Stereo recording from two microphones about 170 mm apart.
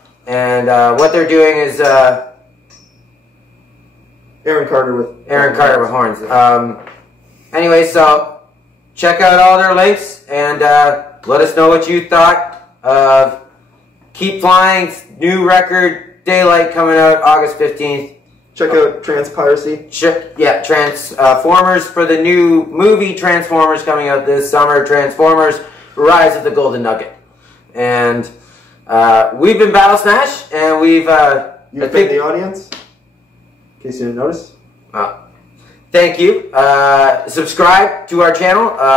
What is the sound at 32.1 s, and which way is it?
Speech, 15° right (ahead or behind).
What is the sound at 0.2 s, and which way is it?
A man's voice, 10° left (ahead or behind).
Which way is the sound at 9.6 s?
10° left (ahead or behind).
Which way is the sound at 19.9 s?
10° left (ahead or behind).